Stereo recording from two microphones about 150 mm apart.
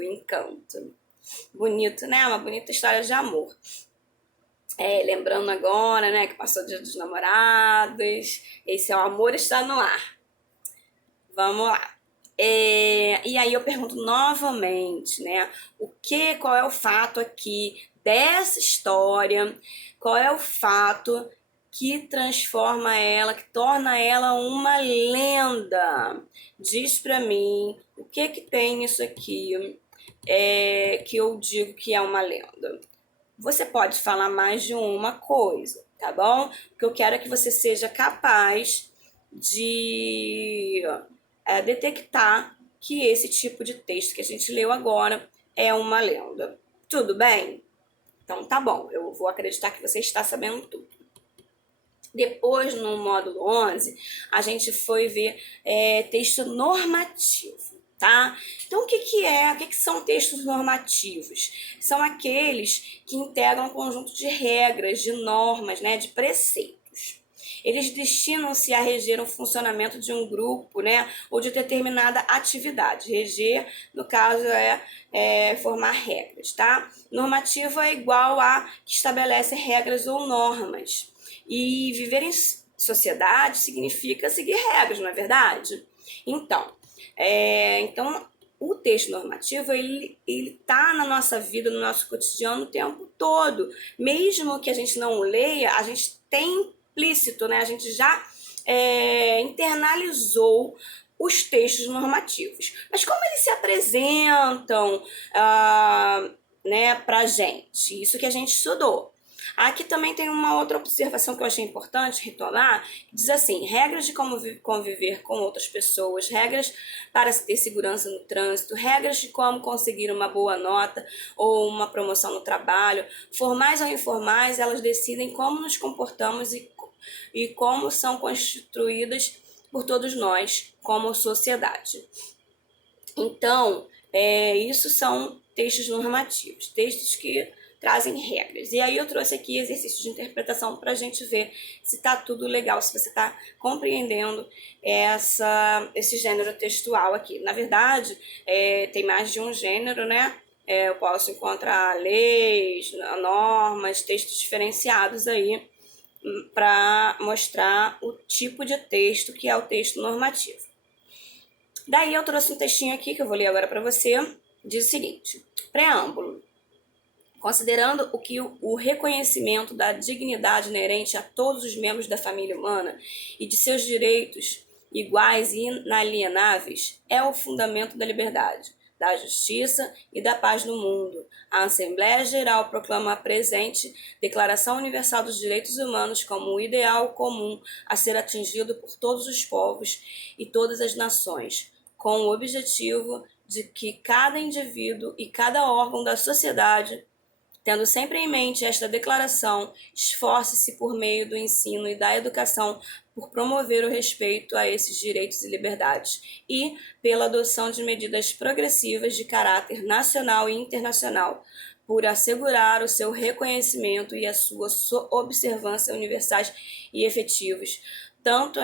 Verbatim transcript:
O Encanto. Bonito, né? Uma bonita história de amor. É, lembrando agora, né, que passou o Dia dos Namorados. Esse é o Amor Está no Ar. Vamos lá. É, e aí eu pergunto novamente, né? O que, qual é o fato aqui dessa história? Qual é o fato que transforma ela, que torna ela uma lenda? Diz pra mim, o que que tem isso aqui é, que eu digo que é uma lenda? Você pode falar mais de uma coisa, tá bom? O que eu quero é que você seja capaz de é, detectar que esse tipo de texto que a gente leu agora é uma lenda. Tudo bem? Então tá bom, eu vou acreditar que você está sabendo tudo. Depois, no módulo onze, a gente foi ver é, texto normativo, tá? Então, o que que é? O que que são textos normativos? São aqueles que integram um conjunto de regras, de normas, né, de preceitos. Eles destinam-se a reger o funcionamento de um grupo, né, ou de determinada atividade. Reger, no caso, é, é formar regras, tá? Normativo é igual a que estabelece regras ou normas. E viver em sociedade significa seguir regras, não é verdade? Então, é, então o texto normativo, ele está na nossa vida, no nosso cotidiano o tempo todo. Mesmo que a gente não leia, a gente tem implícito, né? A gente já é, internalizou os textos normativos. Mas como eles se apresentam ah, né, para a gente? Isso que a gente estudou. Aqui também tem uma outra observação que eu achei importante retomar, que diz assim: regras de como conviver com outras pessoas, regras para ter segurança no trânsito, regras de como conseguir uma boa nota ou uma promoção no trabalho, formais ou informais, elas decidem como nos comportamos e, e como são constituídas por todos nós como sociedade. Então, é, isso são textos normativos, textos que trazem regras. E aí eu trouxe aqui exercício de interpretação para a gente ver se está tudo legal, se você está compreendendo essa, esse gênero textual aqui. Na verdade, é, tem mais de um gênero, né? É, eu posso encontrar leis, normas, textos diferenciados aí para mostrar o tipo de texto que é o texto normativo. Daí eu trouxe um textinho aqui que eu vou ler agora para você. Diz o seguinte: preâmbulo. Considerando o que o reconhecimento da dignidade inerente a todos os membros da família humana e de seus direitos iguais e inalienáveis é o fundamento da liberdade, da justiça e da paz no mundo, a Assembleia Geral proclama a presente Declaração Universal dos Direitos Humanos como o ideal comum a ser atingido por todos os povos e todas as nações, com o objetivo de que cada indivíduo e cada órgão da sociedade, tendo sempre em mente esta declaração, esforce-se por meio do ensino e da educação por promover o respeito a esses direitos e liberdades e pela adoção de medidas progressivas de caráter nacional e internacional, por assegurar o seu reconhecimento e a sua observância universais e efetivos, tanto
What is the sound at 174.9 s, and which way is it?
Speech, 40° left (ahead or behind).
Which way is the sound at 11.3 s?
40° left (ahead or behind).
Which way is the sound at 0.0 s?
40° left (ahead or behind).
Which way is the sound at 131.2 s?
35° left (ahead or behind).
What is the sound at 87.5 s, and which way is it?
Speech, 40° left (ahead or behind).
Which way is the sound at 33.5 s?
35° left (ahead or behind).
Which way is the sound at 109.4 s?
35° left (ahead or behind).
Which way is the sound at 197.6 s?
40° left (ahead or behind).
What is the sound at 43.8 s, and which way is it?
Speech, 40° left (ahead or behind).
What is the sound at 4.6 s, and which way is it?
Speech, 35° left (ahead or behind).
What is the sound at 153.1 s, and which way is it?
Speech, 40° left (ahead or behind).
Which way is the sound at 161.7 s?
35° left (ahead or behind).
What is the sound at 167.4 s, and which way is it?
Speech, 35° left (ahead or behind).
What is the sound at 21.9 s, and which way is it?
Speech, 40° left (ahead or behind).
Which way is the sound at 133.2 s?
35° left (ahead or behind).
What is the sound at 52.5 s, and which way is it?
Speech, 40° left (ahead or behind).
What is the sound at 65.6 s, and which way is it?
Speech, 40° left (ahead or behind).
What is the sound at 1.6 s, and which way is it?
Speech, 35° left (ahead or behind).